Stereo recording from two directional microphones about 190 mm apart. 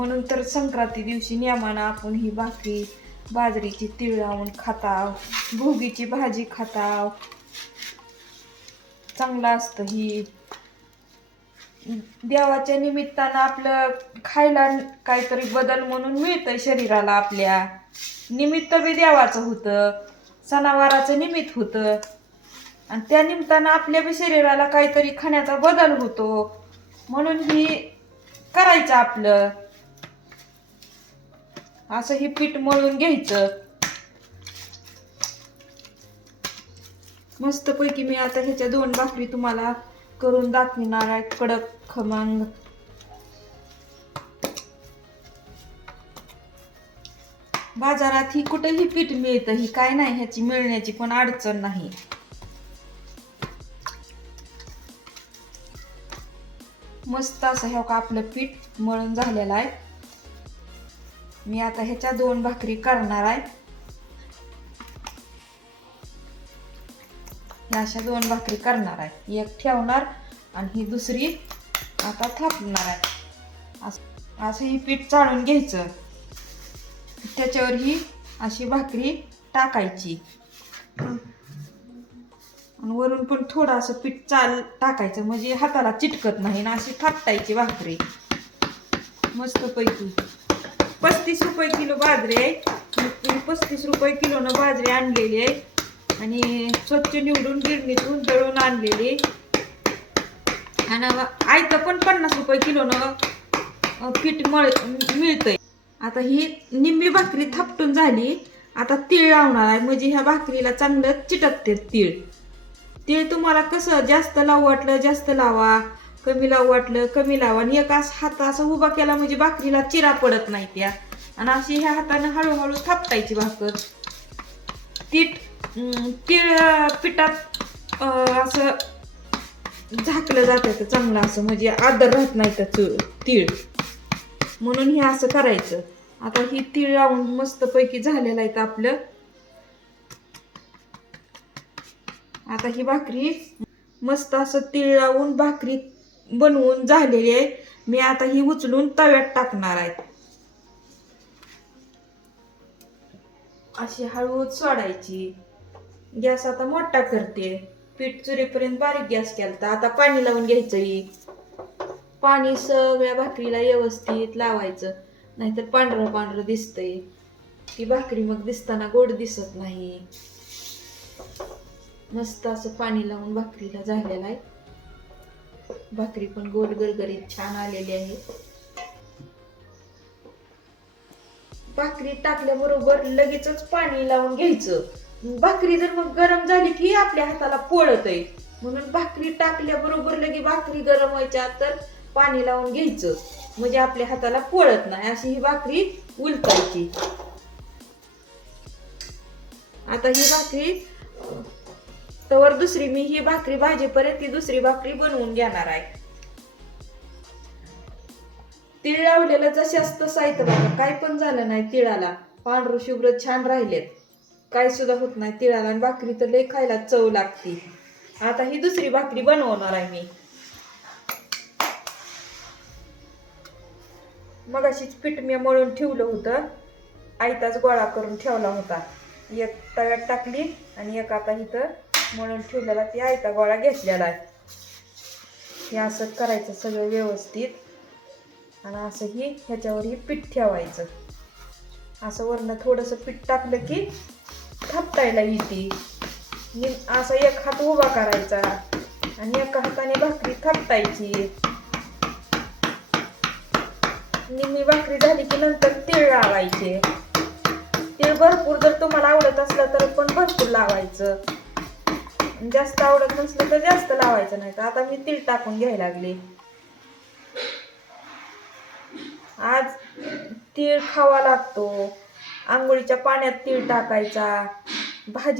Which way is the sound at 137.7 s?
5° right (ahead or behind).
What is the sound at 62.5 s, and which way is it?
Speech, 25° right (ahead or behind).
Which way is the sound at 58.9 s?
25° right (ahead or behind).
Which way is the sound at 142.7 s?
5° right (ahead or behind).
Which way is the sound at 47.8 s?
20° right (ahead or behind).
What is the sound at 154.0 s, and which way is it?
Speech, 25° right (ahead or behind).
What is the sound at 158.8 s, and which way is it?
A woman's voice, 45° right (ahead or behind).